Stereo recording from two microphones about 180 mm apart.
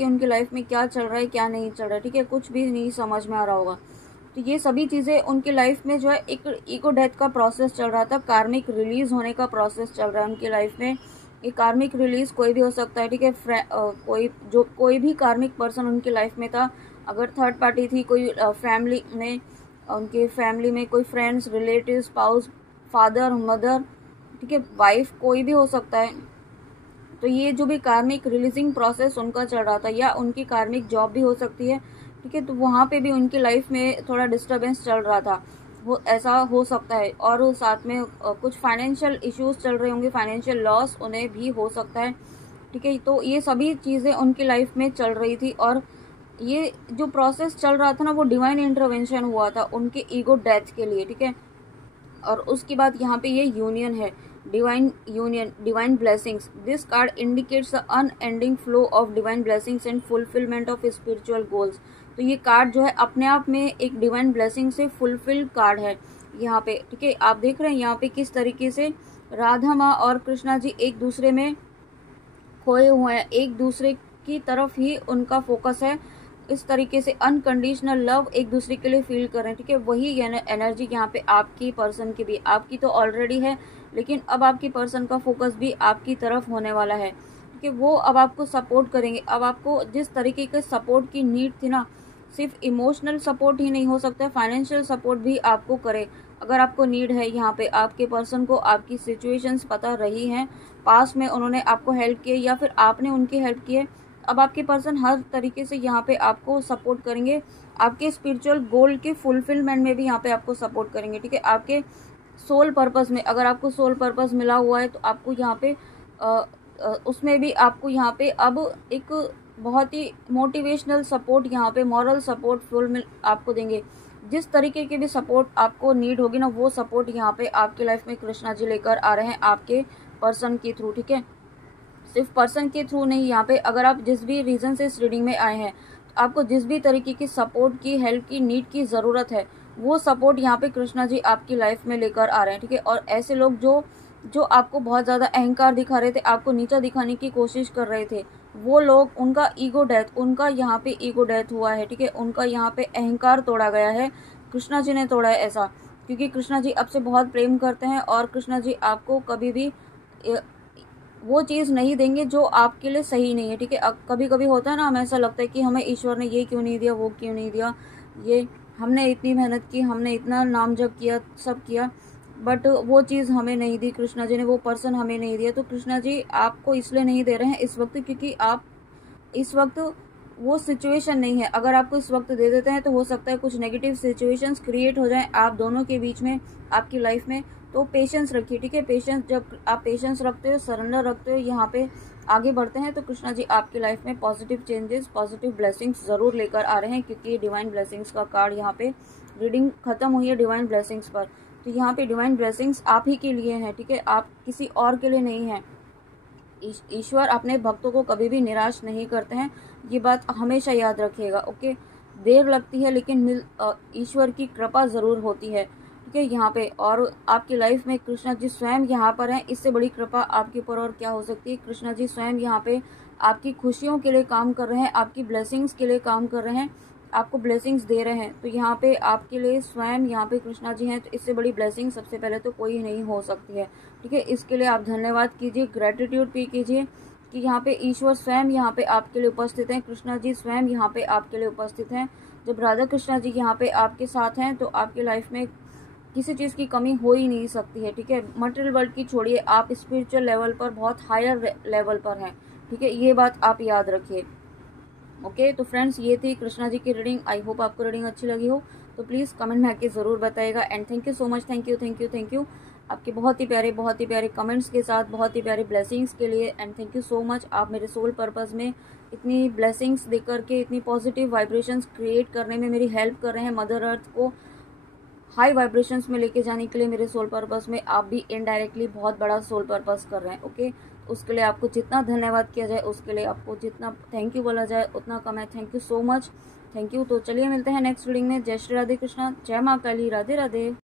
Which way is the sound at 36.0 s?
5° right (ahead or behind).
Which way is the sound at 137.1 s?
5° right (ahead or behind).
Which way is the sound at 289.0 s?
35° right (ahead or behind).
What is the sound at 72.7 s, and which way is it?
A woman's voice, centre (ahead or behind).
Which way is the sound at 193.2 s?
10° right (ahead or behind).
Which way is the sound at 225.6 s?
10° right (ahead or behind).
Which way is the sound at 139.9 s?
30° right (ahead or behind).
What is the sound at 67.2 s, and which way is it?
A woman's voice, centre (ahead or behind).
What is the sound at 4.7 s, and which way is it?
A woman's voice, 5° right (ahead or behind).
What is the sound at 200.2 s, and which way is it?
Speech, 10° right (ahead or behind).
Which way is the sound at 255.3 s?
10° right (ahead or behind).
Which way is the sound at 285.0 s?
35° right (ahead or behind).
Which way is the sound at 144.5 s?
5° right (ahead or behind).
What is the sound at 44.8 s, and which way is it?
Speech, centre (ahead or behind).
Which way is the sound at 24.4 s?
5° right (ahead or behind).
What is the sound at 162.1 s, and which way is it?
Speech, 5° right (ahead or behind).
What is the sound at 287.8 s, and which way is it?
A woman's voice, 10° right (ahead or behind).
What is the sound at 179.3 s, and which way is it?
Speech, 10° right (ahead or behind).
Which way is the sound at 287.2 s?
35° right (ahead or behind).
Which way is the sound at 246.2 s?
10° right (ahead or behind).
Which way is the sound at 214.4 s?
10° right (ahead or behind).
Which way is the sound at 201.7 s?
15° right (ahead or behind).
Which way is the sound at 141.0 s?
5° right (ahead or behind).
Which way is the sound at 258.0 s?
35° right (ahead or behind).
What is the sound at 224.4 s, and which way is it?
A woman's voice, 40° right (ahead or behind).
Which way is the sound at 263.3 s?
10° right (ahead or behind).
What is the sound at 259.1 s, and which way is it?
A woman's voice, 10° right (ahead or behind).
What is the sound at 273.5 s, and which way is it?
Speech, 35° right (ahead or behind).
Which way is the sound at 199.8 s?
35° right (ahead or behind).